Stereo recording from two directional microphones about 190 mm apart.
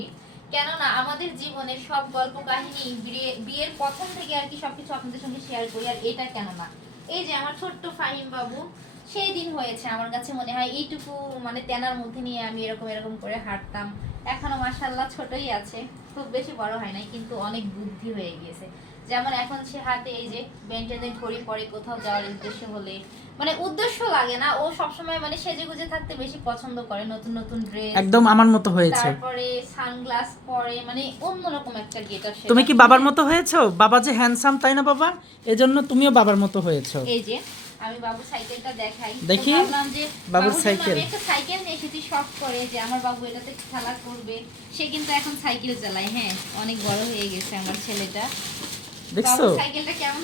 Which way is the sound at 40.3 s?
15° left (ahead or behind).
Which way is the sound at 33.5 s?
5° left (ahead or behind).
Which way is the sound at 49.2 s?
20° left (ahead or behind).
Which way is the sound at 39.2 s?
25° left (ahead or behind).